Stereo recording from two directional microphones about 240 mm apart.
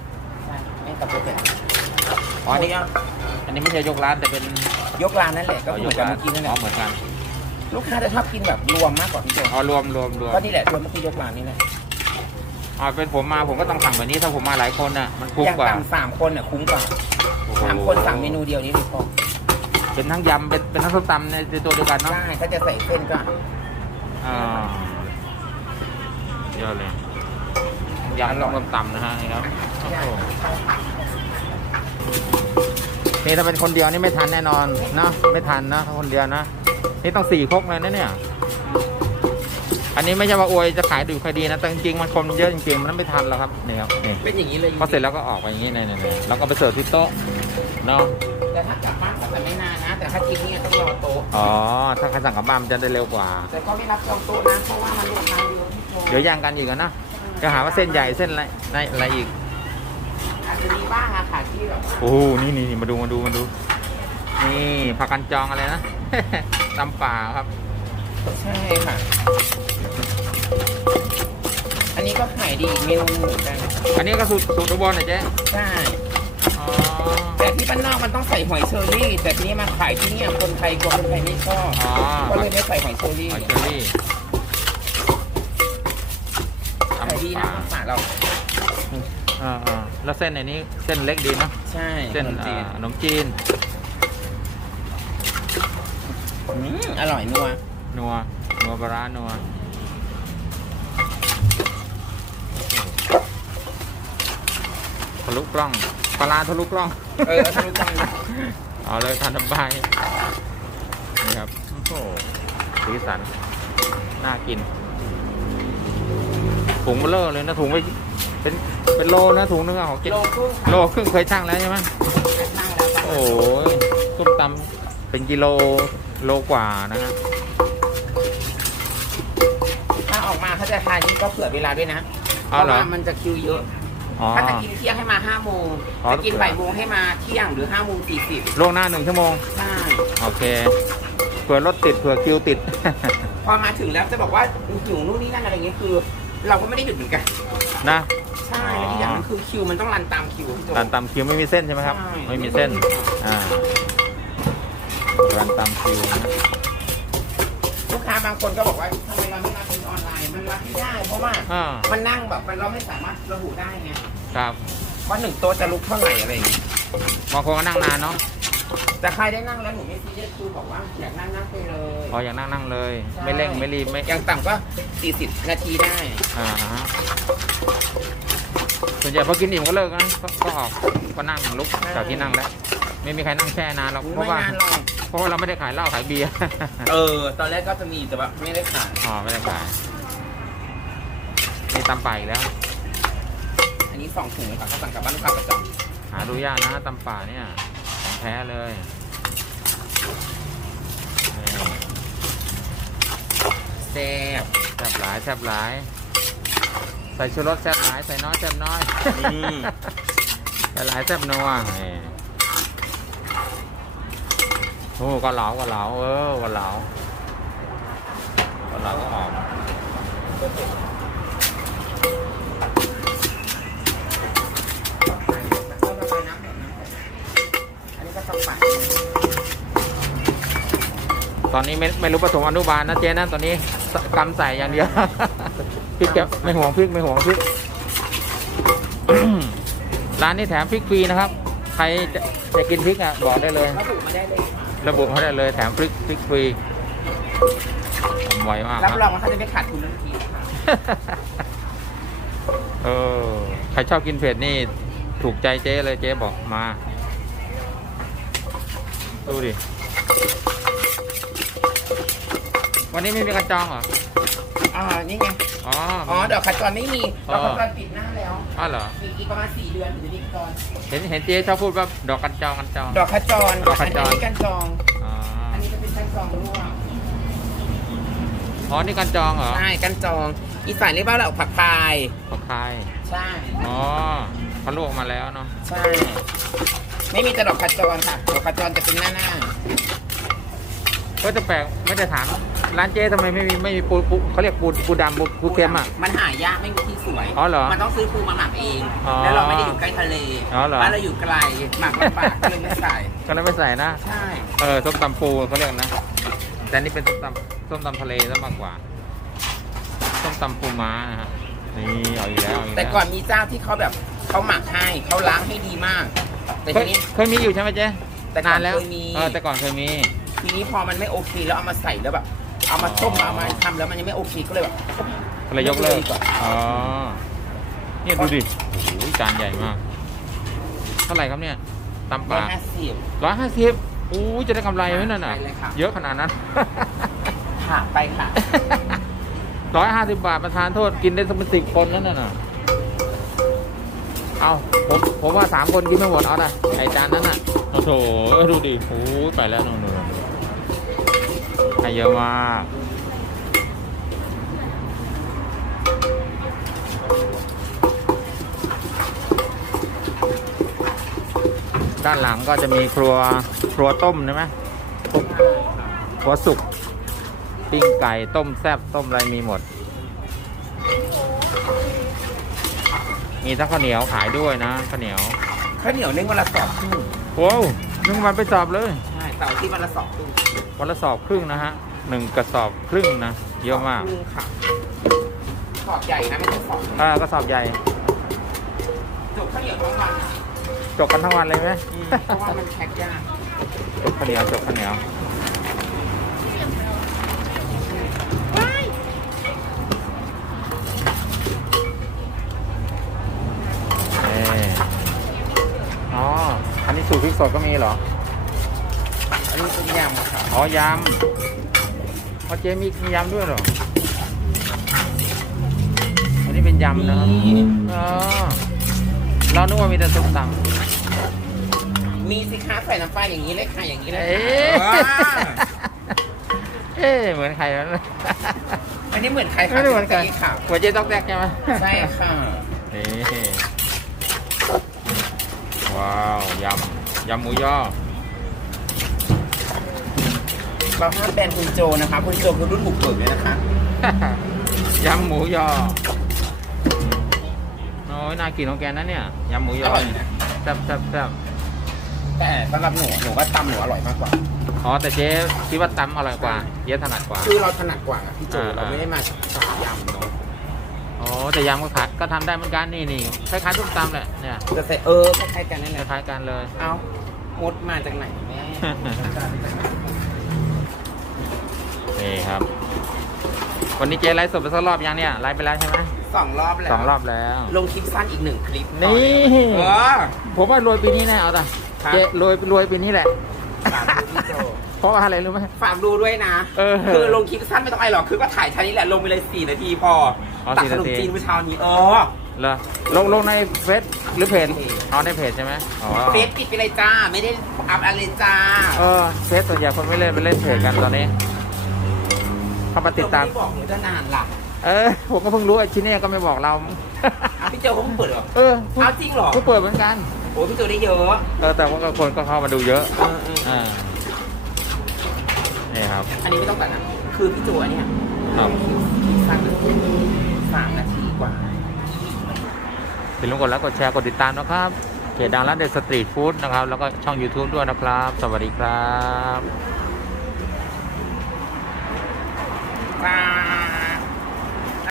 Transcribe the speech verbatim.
ไม่กับเป็นอ๋อนี่ก็อันนี้ไม่ใช่ยกร้านแต่เป็นยกร้านนั่นแหละก็เหมือนกันเมื่อกี้นั่นแหละเหมือนกันลูกค้าจะชอบกินแบบรวมมากกว่าพี่โจอ๋อรวมรวมรวมก็นี่แหละรวมเมื่อกี้ยกร้านนี่แหละอ๋อเป็นผมมาผมก็ต้องสั่งแบบนี้ถ้าผมมาหลายคนน่ะมันคุ้มกว่าอย่างต่ำสามคนน่ะคุ้มกว่าสามคนสั่งเมนูเดียวนี้พอเป็นทั้งยำเป็นเป็นทั้งส้มตำในตัวเดียวกันเนาะใช่ถ้าจะใส่เส้นก็อ่าเยอะเลยยำลองส้มตำนะฮะนี่ครับนี่ถ้าเป็นคนเดียวนี่ไม่ทันแน่นอนเนาะไม่ทันนะคนเดียวนะนี่ต้องสี่ครกเลยนะเนี่ยอันนี้ไม่ใช่ว่าอวยจะขายดูคดีนะแต่จริงๆมันคนเยอะจริงๆมันไม่ทันแล้วครับนี่ครับนี่เป็นอย่างนี้เลยพอเสร็จแล้วก็ออกไปอย่างนี้เลยเนี่ยแล้วก็ไปเสิร์ฟที่โต๊ะเนาะแต่ถ้ากลับบ้านก็จะไม่นานนะแต่ถ้ากินนี่ต้องรอโต๊ะอ๋อถ้าใครสั่งกลับบ้านมันจะได้เร็วกว่าแต่ก็ไม่รับจองโต๊ะนะเพราะว่ามันลูกค้าเยอะเดี๋ยวย่างกันอีกนะจะหาว่าเส้นใหญ่เส้นอะไรอะไรอีกอาจจะมีบ้างอะค่ะที่แบบโอ้นี่นี่มาดูมาดูมาดูนี่ผักกันจองอะไรนะตำป่าครับใช่ค่ะอันนี้ก็ขายดีเมนูเหมือนกันอันนี้ก็สูตรสูตรอุบลนะเจ๊ใช่แต่ที่บ้านนอกมันต้องใส่หอยเชอรี่แต่ที่นี่มาขายที่นี่คนไทยกลัวคนไทยไม่ชอบก็เลยไม่ใส่หอยเชอรี่หอยเชอรี่ขายดีนะฝาเราอ่าแล้วเส้นในนี้เส้นเล็กดีนะใช่เส้นขนมจีนอร่อยนัวนัวนัวปลานัวทะลุกล้องปลาทะลุกล้องเออทะลุกล้องเอาเลยทานน้ำใบนี่ครับโอ้โหสีสันน่ากินถุงเบลอเลยนะถุงไปเป็นเป็นโลนะถุงนึงอ่ะของกินโลครึ่งโลครึ่งเคยชั่งแล้วใช่ไหมชั่งแล้วโอ้ยส้มตำเป็นกิโลโลกว่านะฮะถ้าออกมาเขาจะทานนี้ก็เผื่อเวลาด้วยนะเพราะว่ามันจะคิวเยอะถ้าจะกินเที่ยงให้มาห้าโมงจะกินบ่ายโมงให้มาเที่ยงหรือห้าโมงสี่สิบล่วงหน้าหนึ่งชั่วโมงใช่โอเคเผื่อรถติดเผื่อคิวติดพอมาถึงแล้วจะบอกว่าหิวนู่นนี่นั่นอะไรอย่างเงี้ยคือเราก็ไม่ได้หยุดเหมือนกันนะใช่แล้วอีกอย่างนึงคือคิวมันต้องรันตามคิวรันตามคิวไม่มีเส้นใช่ไหมครับไม่มีเส้นอ่ารันตามคิวนะลูกค้าบางคนก็บอกว่าทำไมเราไม่รับเป็นออนไลน์มันรับไม่ได้เพราะว่ามันนั่งแบบเราไม่สามารถระบุได้ไงครับว่าหนึ่งโต๊ะจะลุกเท่าไหร่อะไรอย่างงี้บางคนก็นั่งนานเนาะแต่ใครได้นั่งแล้วหนูไม่ซีเรียสคือบอกว่าอยากนั่งนั่งไปเลยอ๋ออยากนั่งนั่งเลยไม่เร่งไม่รีบไม่ยังต่ำก็สี่สิบนาทีได้อ่าฮะส่วนใหญ่พอกินอิ่มก็เลิกนะก็ออกก็นั่งลุกจากที่นั่งแล้วไม่มีใครนั่งแช่นานหรอกเพราะว่าเพราะว่าเราไม่ได้ขายเหล้าขายเบียร์เออตอนแรกก็จะมีแต่ว่าไม่ได้ขายอ๋อไม่ได้ขายมีตำป่าอีกแล้วอันนี้สองถุงค่ะเขาสั่งกลับบ้านลูกค้าประจำหาดูยากนะตำป่าเนี่ยของแท้เลยแซ่บแซ่บหลายแซ่บหลายใส่ชูรสแซ่บหลายใส่น้อยแซ่บน้อยใส่หลายแซ่บนัวโอ้กะเหลากะเหลาเออกะเหลากะเหลาก็หอมตอนนี้ไม่ไม่รู้ผสมอนุบาลนะเจ๊นะตอนนี้กำใส่อย่างเดียวพริกจะไม่ห่วงพริกไม่ห่วงพริก ร้านนี้แถมพริกฟรีนะครับใครจะจะกินพริกอ่ะบอกได้เลยระบุมาได้เลยระบุมาได้เลยแถมพริกพริกฟรีทำไวมากรับรองว่าเขาจะไม่ขาดทุนทันทีเออใครชอบกินเผ็ดนี่ถูกใจเจ๊เลยเจ๊บอกมาดูดิวันนี้ไม่มีกระจองเหรออ่านี่ไงอ๋ออ๋อดอกขจรไม่มีดอกขจรปิดหน้าแล้วอ๋อเหรออีกประมาณสี่เดือนถึงจะมี เห็นเห็นเจ๊ชอบพูดว่าดอกกันจองกันจองดอกขจรดอกขจรอันนี้กันจองอันนี้จะเป็นกันจองร่วงอ๋อนี่กันจองเหรอใช่กันจองอีสานเรียกว่าเราผักพายผักพายใช่อ๋อเขาลวกมาแล้วเนาะใช่ไม่มีแต่ดอกขจรค่ะดอกขจรจะเป็นหน้าหน้าก็จะแปลกไม่ได้ถามร้านเจ๊ทำไมไม่มีไม่มีปูปูเขาเรียกปูปูดำปูปูเค็มอ่ะมันหายากไม่มีที่สวยอ๋อเหรอมันต้องซื้อปูมาหมักเองแล้วเราไม่ได้อยู่ใกล้ทะเลอ๋อเหรอบ้านเราอยู่ไกลหมักลำบากก็เลยไม่ใส่ก็เลยไม่ใส่นะใช่เออส้มตำปูเขาเรียกนะแต่นี่เป็นส้มตำส้มตำทะเลซะมากกว่าส้มตำปูม้านะฮะนี่เอาอีกแล้วแต่ก่อนมีเจ้าที่เขาแบบเขาหมักให้เขาล้างให้ดีมากแต่ทีนี้เคยมีอยู่ใช่ไหมเจ๊แต่นานแล้วเออแต่ก่อนเคยมีทีนี้พอมันไม่โอเคแล้วเอามาใส่แล้วแบบเอามาต้มเอามาทำแล้วมันยังไม่โอเคก็เลยแบบก็เลยยกเลิกอ๋อนี่ดูดิโอ้ยจานใหญ่มากเท่าไหร่ครับเนี่ยตำปลาร้อยห้าสิบร้อยห้าสิบโอ้ยจะได้กำไรไหมนั่นน่ะเยอะขนาดนั้นค่ะไปค่ะร้อยห้าสิบบาทประทานโทษกินได้สักเป็นสิบคนนั่นน่ะเอาผมผมว่าสามคนกินไม่หมดเอานะไอจานนั้นน่ะโอ้โหดูดิโอ้ยไปแล้วนู่นให้เยอะมากด้านหลังก็จะมีครัวครัวต้มใช่ไหมครัวสุกปิ้งไก่ต้มแซ่บต้มอะไรมีหมดมีทั้งข้าวเหนียวขายด้วยนะข้าวเหนียวข้าวเหนียวนึ่งวันละสอบครึ่งโอ้นึ่งวันไปสอบเลยใช่เสาร์ที่วันละสอบครึ่งวันละสอบครึ่งนะฮะหนึ่งกระสอบครึ่งนะเยอะมากค่ะสอบใหญ่นะไม่ใช่สอบอ่ากระสอบใหญ่จบข้าวเหนียวทั้งวันจบกันทั้งวันเลยไหมเพราะว่ามันแพ็คยากจบข้าวเหนียวจบข้าวเหนียวอ๋ออันนี้สูตรพริกสดก็มีเหรออันนี้เป็นยำครับอ๋อยำเพราะเจ๊มีมียำด้วยเหรออันนี้เป็นยำนะครับอ๋อเรานึกว่ามีแต่ส้มตำมีสิคะใส่น้ำปลาอย่างนี้เลยค่ะอย่างนี้เลยเอ๊ะเหมือนใครแล้วอันนี้เหมือนใครค่ะไม่เหมือนใครค่ะหัวเจ๊ต้องแตกใช่ไหมใช่ค่ะนี่ว้าวยำยำหมูย่อเราห้ามแบนคุณโจนะคะคุณโจคือรุ่นบุกเบิกเลยนะคะยำหมูย่อโอ้ยน่ากินของแกนั่นเนี่ยยำหมูย่อแซ่บแซ่บแซ่บแต่สำหรับหนูหนูก็ตำหนูอร่อยมากกว่าอ๋อแต่เจ๊คิดว่าตำอร่อยกว่าเจ๊ถนัดกว่าคือเราถนัดกว่าพี่โจเราไม่ได้มาสายยำเนาะอ๋อแต่ยำก็ผัดก็ทำได้เหมือนกันนี่นี่คล้ายๆส้มตำแหละเนี่ยจะใส่เออคล้ายๆกันนั่นแหละคล้ายๆกันเลยเอามดมาจากไหนแม่นี่ครับวันนี้เจ๊ไลฟ์สดไปสักรอบยังเนี่ยไลฟ์ไปแล้วใช่ไหมสองรอบแล้วสองรอบแล้วลงคลิปสั้นอีกหนึ่งคลิปนี่ผมว่ารวยปีนี้แน่เอาแต่เจ๊รวยรวยปีนี้แหละเพราะอะไรรู้ไหมฝากดูด้วยนะคือลงคลิปสั้นไม่ต้องอะไรหรอกคือก็ถ่ายแค่นี้แหละลงไปเลยสี่นาทีพอตัดขนมจีนเมื่อเช้านี้เออเหรอลงลงในเฟซหรือเพจอ๋อในเพจใช่ไหมเฟซปิดไปเลยจ้าไม่ได้อัพอะไรจ้าเออเฟซส่วนใหญ่คนไม่เล่นไปเล่นเพจกันตอนนี้เข้ามาติดตามบอกหนูจะนานล่ะเออผมก็เพิ่งรู้ไอ้ชิ้นนี้ก็ไม่บอกเราพี่เจ้าเขาเพิ่งเปิดเหรอเออเอาจริงเหรอเขาเปิดเหมือนกันโอ้พี่เจ้าได้เยอะเออแต่ว่าคนก็เข้ามาดูเยอะอ่านี่ครับอันนี้ไม่ต้องตัดนะคือพี่โจเนี่ยสั้นสามนาทีกว่าเป็นลุงกดแล้วกดแชร์กดติดตามนะครับเพจดังร้านเด็ดสตรีทฟู้ดนะครับแล้วก็ช่อง ยูทูบ ด้วยนะครับสวัสดีครับจ้า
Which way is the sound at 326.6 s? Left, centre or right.
Centre.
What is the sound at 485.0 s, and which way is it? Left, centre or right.
Speech, centre.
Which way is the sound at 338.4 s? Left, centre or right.
Centre.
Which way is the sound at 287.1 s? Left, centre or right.
Centre.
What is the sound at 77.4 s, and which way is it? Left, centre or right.
Music, centre.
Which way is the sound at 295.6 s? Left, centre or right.
Centre.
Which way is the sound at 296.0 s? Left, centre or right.
Centre.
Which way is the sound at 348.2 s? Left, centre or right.
Left.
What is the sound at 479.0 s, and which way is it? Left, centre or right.
Speech, centre.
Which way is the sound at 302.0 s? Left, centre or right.
Centre.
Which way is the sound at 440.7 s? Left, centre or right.
Centre.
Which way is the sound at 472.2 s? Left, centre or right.
Centre.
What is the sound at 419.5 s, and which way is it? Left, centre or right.
Speech, centre.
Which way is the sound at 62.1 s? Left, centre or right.
Centre.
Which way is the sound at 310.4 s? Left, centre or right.
Centre.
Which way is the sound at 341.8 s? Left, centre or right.
Left.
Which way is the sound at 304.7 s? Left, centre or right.
Centre.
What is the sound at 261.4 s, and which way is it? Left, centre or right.
Cutlery, centre.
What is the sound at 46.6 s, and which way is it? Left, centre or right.
Speech, left.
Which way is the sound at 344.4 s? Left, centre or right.
Centre.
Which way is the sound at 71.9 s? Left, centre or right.
Centre.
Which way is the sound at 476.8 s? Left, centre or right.
Centre.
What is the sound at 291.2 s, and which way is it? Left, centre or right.
Speech, centre.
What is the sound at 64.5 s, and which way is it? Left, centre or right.
Speech, centre.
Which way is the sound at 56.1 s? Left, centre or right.
Centre.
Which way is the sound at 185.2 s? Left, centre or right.
Centre.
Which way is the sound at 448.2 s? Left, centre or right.
Centre.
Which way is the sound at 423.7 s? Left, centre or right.
Centre.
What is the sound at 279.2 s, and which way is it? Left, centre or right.
Speech, centre.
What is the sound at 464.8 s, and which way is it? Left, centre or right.
Speech, centre.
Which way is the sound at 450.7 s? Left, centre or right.
Centre.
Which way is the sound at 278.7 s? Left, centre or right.
Centre.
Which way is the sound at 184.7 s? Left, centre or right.
Centre.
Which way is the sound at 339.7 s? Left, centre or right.
Centre.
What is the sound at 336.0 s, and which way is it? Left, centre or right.
Music, centre.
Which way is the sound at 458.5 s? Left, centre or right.
Centre.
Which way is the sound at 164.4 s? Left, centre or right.
Centre.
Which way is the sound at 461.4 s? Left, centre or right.
Centre.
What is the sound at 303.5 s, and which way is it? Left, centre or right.
Speech, centre.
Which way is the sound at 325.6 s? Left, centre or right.
Centre.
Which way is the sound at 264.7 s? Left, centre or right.
Centre.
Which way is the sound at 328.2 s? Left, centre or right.
Centre.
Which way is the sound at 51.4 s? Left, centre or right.
Centre.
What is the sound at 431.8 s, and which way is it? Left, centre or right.
A woman's voice, left.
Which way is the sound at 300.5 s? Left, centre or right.
Centre.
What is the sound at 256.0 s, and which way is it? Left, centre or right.
Speech, centre.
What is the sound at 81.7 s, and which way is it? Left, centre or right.
Speech, centre.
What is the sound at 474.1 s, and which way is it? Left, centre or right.
Speech, centre.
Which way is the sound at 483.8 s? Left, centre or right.
Centre.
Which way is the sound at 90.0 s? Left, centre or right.
Centre.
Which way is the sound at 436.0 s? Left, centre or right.
Centre.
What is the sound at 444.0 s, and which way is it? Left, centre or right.
Speech, centre.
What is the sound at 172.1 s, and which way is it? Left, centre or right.
Speech, centre.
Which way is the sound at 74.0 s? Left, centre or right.
Centre.